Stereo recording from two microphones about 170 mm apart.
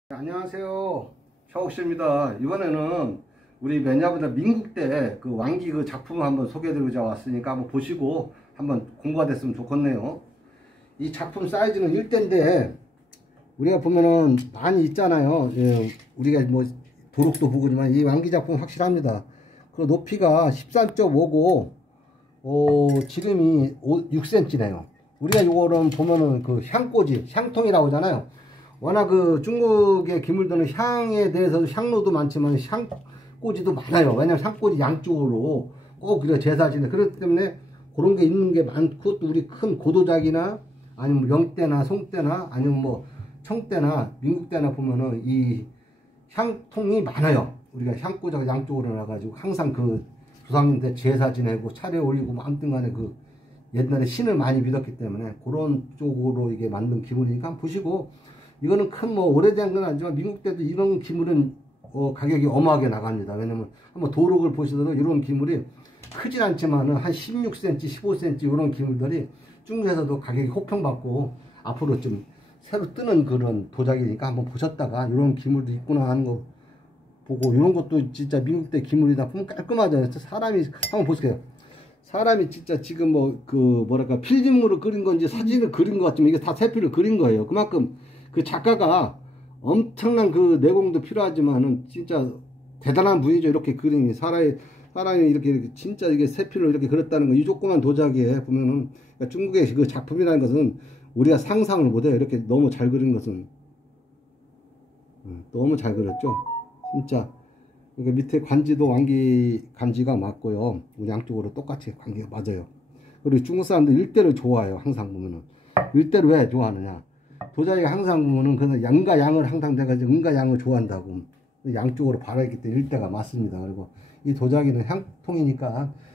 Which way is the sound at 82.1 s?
40° left (ahead or behind).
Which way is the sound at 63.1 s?
25° left (ahead or behind).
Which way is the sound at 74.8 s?
30° left (ahead or behind).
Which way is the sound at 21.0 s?
45° left (ahead or behind).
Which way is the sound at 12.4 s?
45° left (ahead or behind).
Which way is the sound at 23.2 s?
30° left (ahead or behind).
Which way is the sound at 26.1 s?
40° left (ahead or behind).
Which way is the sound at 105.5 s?
40° left (ahead or behind).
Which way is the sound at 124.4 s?
35° left (ahead or behind).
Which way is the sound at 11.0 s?
10° left (ahead or behind).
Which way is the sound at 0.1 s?
10° right (ahead or behind).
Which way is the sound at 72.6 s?
30° left (ahead or behind).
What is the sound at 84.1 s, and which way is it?
Speech, 35° left (ahead or behind).